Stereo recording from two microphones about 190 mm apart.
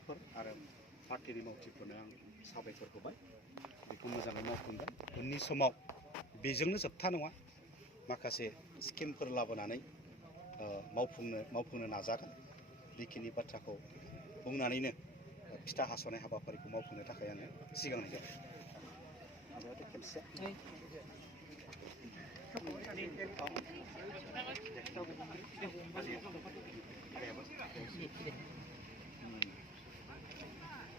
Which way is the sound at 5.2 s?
65° left (ahead or behind).